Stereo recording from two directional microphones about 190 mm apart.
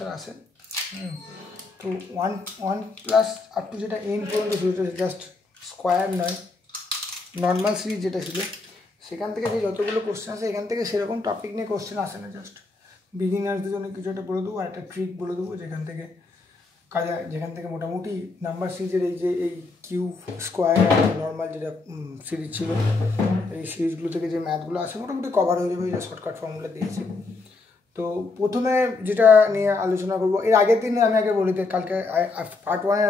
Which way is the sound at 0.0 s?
Centre (ahead or behind).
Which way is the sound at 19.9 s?
10° right (ahead or behind).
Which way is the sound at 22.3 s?
5° right (ahead or behind).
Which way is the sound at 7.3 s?
5° right (ahead or behind).